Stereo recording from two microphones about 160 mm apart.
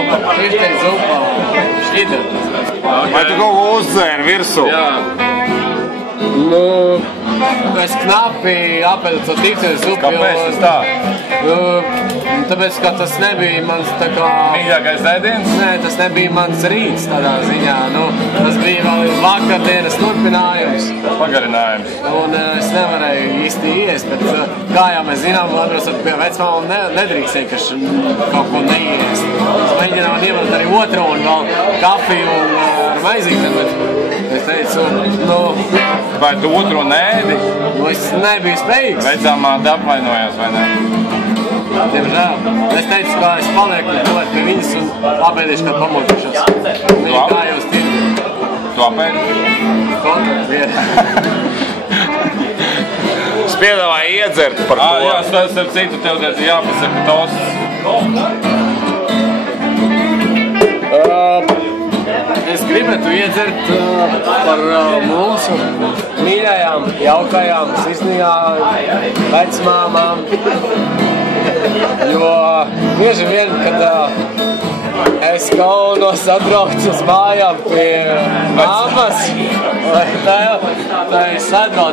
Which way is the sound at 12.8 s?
20° right (ahead or behind).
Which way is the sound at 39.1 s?
15° left (ahead or behind).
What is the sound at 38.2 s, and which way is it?
A man's voice, 20° right (ahead or behind).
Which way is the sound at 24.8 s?
20° right (ahead or behind).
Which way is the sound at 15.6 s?
20° right (ahead or behind).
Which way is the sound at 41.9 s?
20° right (ahead or behind).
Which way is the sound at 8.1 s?
20° right (ahead or behind).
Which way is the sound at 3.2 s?
10° left (ahead or behind).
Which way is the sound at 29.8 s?
15° right (ahead or behind).